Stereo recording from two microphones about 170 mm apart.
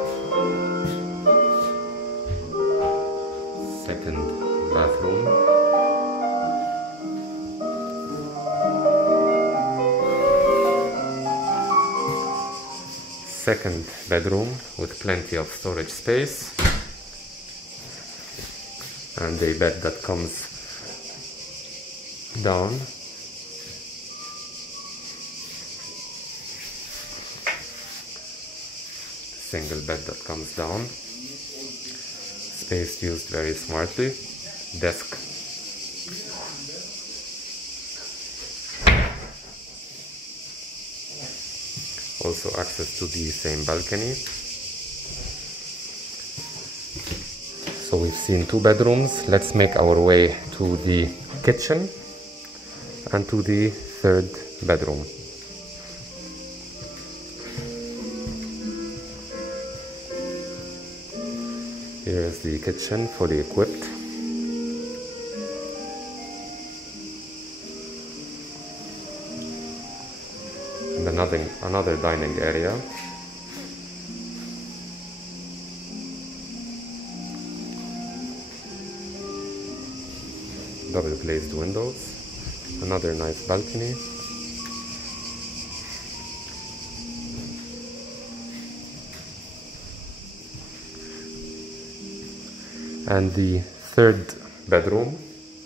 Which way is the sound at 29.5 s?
15° left (ahead or behind).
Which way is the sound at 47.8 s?
25° right (ahead or behind).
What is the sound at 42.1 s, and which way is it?
Speech, centre (ahead or behind).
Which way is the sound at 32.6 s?
10° left (ahead or behind).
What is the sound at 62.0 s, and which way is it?
Speech, 15° right (ahead or behind).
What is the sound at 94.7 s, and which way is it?
Cricket, 15° right (ahead or behind).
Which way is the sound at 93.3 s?
20° right (ahead or behind).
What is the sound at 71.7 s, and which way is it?
Cricket, 15° right (ahead or behind).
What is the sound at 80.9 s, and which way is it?
Cricket, 15° right (ahead or behind).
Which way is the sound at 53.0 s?
15° right (ahead or behind).